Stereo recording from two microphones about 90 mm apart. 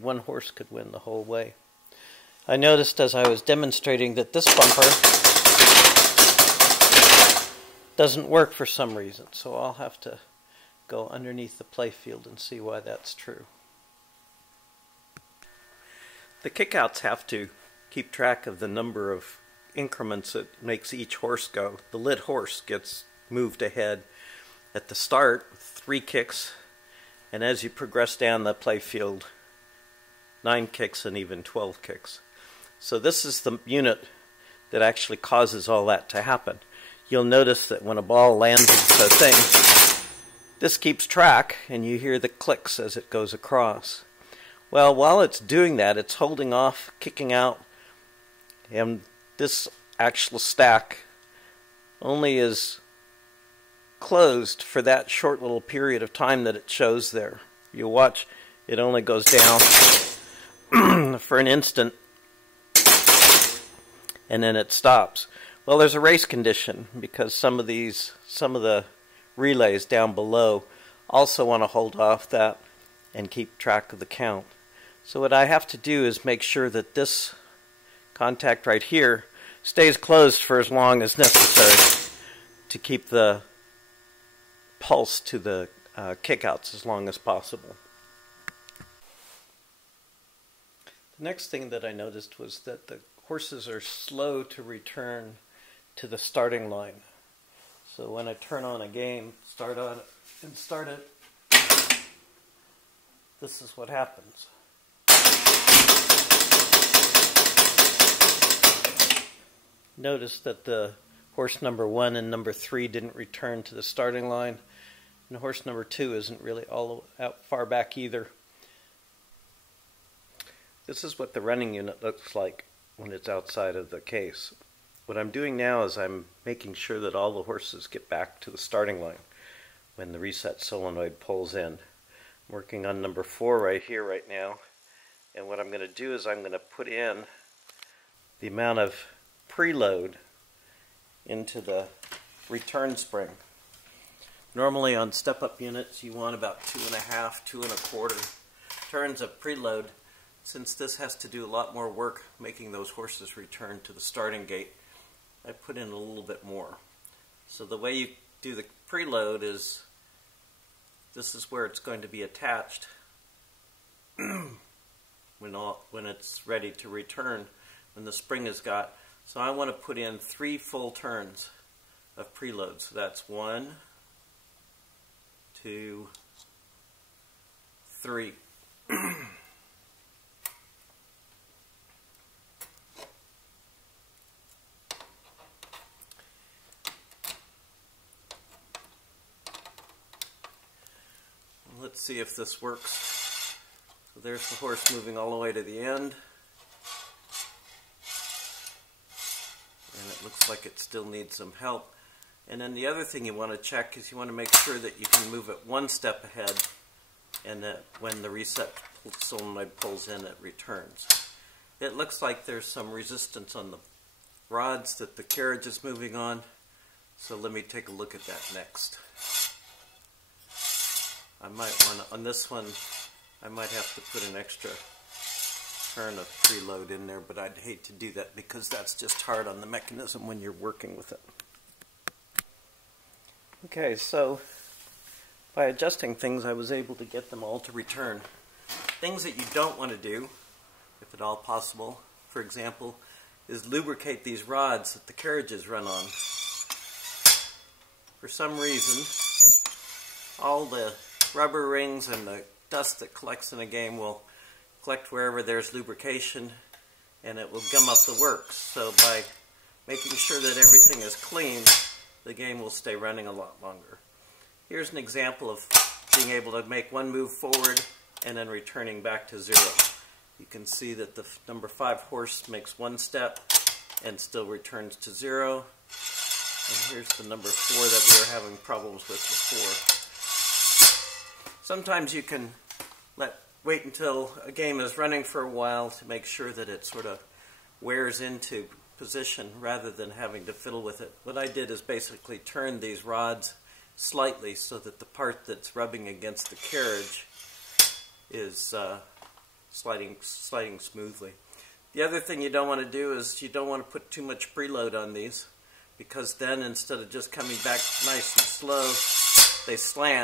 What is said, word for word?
one horse could win the whole way. I noticed as I was demonstrating that this bumper doesn't work for some reason, so I'll have to go underneath the playfield and see why that's true. The kickouts have to keep track of the number of increments it makes each horse go. The lit horse gets moved ahead at the start with three kicks, and as you progress down the playfield, nine kicks and even twelve kicks. So this is the unit that actually causes all that to happen. You'll notice that when a ball lands into the thing, this keeps track and you hear the clicks as it goes across. Well, while it's doing that, it's holding off, kicking out, and this actual stack only is closed for that short little period of time that it shows there. You watch, it only goes down for an instant and then it stops. Well, there's a race condition because some of these, some of the relays down below also want to hold off that and keep track of the count. So what I have to do is make sure that this contact right here stays closed for as long as necessary to keep the pulse to the uh, kickouts as long as possible. The next thing that I noticed was that the horses are slow to return to the starting line. So when I turn on a game, start on it and start it, this is what happens. Notice that the horse number one and number three didn't return to the starting line, and horse number two isn't really all out far back either. This is what the running unit looks like when it's outside of the case. What I'm doing now is I'm making sure that all the horses get back to the starting line when the reset solenoid pulls in. I'm working on number four right here right now, and what I'm going to do is I'm going to put in the amount of preload into the return spring. Normally on step-up units you want about two and a half, two and a quarter turns of preload. Since this has to do a lot more work making those horses return to the starting gate, I put in a little bit more. So the way you do the preload is this is where it's going to be attached when all when it's ready to return, when the spring is got. So I want to put in three full turns of preload. So that's one, two, three. Let's see if this works. So there's the horse moving all the way to the end. And it looks like it still needs some help. And then the other thing you want to check is you want to make sure that you can move it one step ahead, and that when the reset solenoid pulls in, it returns. It looks like there's some resistance on the rods that the carriage is moving on. So let me take a look at that next. I might want to, on this one, I might have to put an extra turn of preload in there, but I'd hate to do that because that's just hard on the mechanism when you're working with it. Okay, so by adjusting things, I was able to get them all to return. Things that you don't want to do, if at all possible, for example, is lubricate these rods that the carriages run on. For some reason, all the rubber rings and the dust that collects in a game will collect wherever there's lubrication, and it will gum up the works. So by making sure that everything is clean, the game will stay running a lot longer. Here's an example of being able to make one move forward and then returning back to zero. You can see that the number five horse makes one step and still returns to zero. And here's the number four that we were having problems with before. Sometimes you can let wait until a game is running for a while to make sure that it sort of wears into position rather than having to fiddle with it. What I did is basically turn these rods slightly so that the part that's rubbing against the carriage is uh, sliding, sliding smoothly. The other thing you don't want to do is you don't want to put too much preload on these, because then instead of just coming back nice and slow, they slant.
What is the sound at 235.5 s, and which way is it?
Speech, 25° right (ahead or behind).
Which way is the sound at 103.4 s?
25° left (ahead or behind).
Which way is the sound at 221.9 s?
25° right (ahead or behind).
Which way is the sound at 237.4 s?
20° right (ahead or behind).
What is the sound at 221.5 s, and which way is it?
Cutlery, centre (ahead or behind).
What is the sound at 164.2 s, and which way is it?
Speech, 25° right (ahead or behind).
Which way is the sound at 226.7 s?
30° right (ahead or behind).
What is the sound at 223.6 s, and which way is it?
Cutlery, centre (ahead or behind).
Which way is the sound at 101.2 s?
Centre (ahead or behind).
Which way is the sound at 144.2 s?
25° right (ahead or behind).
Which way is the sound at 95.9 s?
15° left (ahead or behind).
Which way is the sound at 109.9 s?
15° left (ahead or behind).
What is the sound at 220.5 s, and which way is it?
Pulleys, centre (ahead or behind).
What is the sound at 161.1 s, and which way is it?
Speech, 25° right (ahead or behind).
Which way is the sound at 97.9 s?
25° left (ahead or behind).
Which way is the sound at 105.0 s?
5° right (ahead or behind).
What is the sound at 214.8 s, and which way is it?
Speech, 25° right (ahead or behind).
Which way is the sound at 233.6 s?
30° right (ahead or behind).